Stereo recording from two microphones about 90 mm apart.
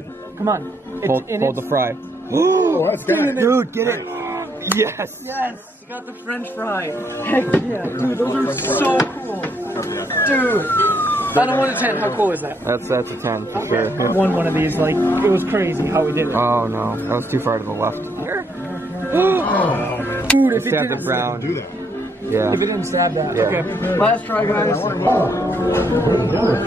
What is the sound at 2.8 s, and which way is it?
Speech, 25° left (ahead or behind).